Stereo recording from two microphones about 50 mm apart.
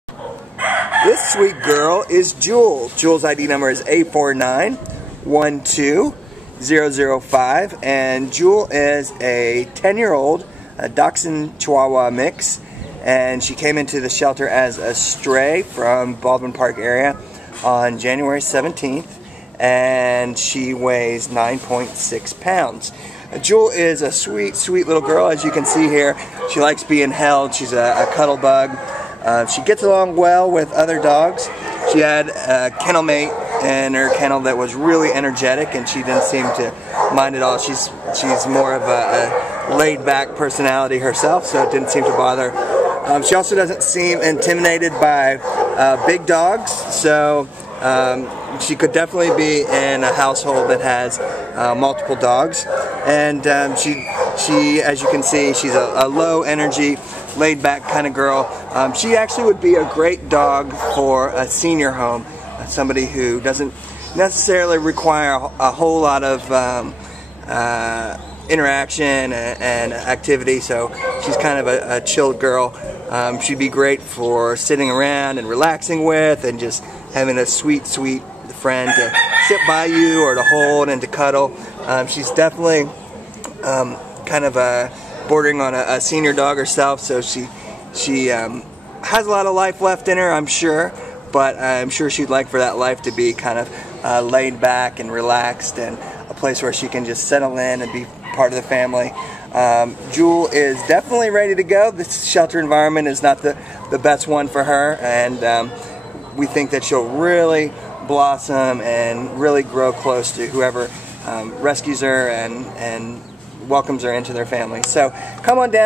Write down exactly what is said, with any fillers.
This sweet girl is Jewel. Jewel's I D number is eight four nine one two zero zero five, and Jewel is a ten year old a Dachshund Chihuahua mix, and she came into the shelter as a stray from Baldwin Park area on January seventeenth, and she weighs nine point six pounds. Jewel is a sweet, sweet little girl, as you can see here. She likes being held. She's a, a cuddle bug. Uh, she gets along well with other dogs. She had a kennel mate in her kennel that was really energetic, and she didn't seem to mind at all. She's she's more of a, a laid-back personality herself, so it didn't seem to bother. Um, she also doesn't seem intimidated by uh, big dogs, so um, she could definitely be in a household that has uh, multiple dogs. And um, she, she, as you can see, she's a, a low-energy, laid-back kind of girl. Um, she actually would be a great dog for a senior home, somebody who doesn't necessarily require a, a whole lot of um, uh, interaction and, and activity. So she's kind of a, a chilled girl. Um, she'd be great for sitting around and relaxing with, and just having a sweet, sweet friend to sit by you or to hold and to cuddle. Um, she's definitely um, kind of a bordering on a, a senior dog herself, so she she um, has a lot of life left in her, I'm sure, but I'm sure she'd like for that life to be kind of uh, laid back and relaxed, and a place where she can just settle in and be part of the family. Um, Jewel is definitely ready to go. This shelter environment is not the, the best one for her, and um, we think that she'll really blossom and really grow close to whoever um, rescues her and, and welcomes her into their family. So come on down.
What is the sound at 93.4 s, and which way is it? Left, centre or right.
Speech, right.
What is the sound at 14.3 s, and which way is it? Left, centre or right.
Speech, centre.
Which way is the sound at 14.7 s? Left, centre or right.
Right.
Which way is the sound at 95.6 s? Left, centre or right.
Right.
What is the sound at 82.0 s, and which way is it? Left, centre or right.
Speech, right.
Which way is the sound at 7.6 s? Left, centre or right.
Right.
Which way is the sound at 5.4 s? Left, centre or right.
Right.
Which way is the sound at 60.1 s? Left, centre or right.
Right.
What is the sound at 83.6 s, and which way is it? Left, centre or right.
Speech, right.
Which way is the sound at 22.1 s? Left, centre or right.
Centre.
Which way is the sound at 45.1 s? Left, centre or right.
Right.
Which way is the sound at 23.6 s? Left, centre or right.
Centre.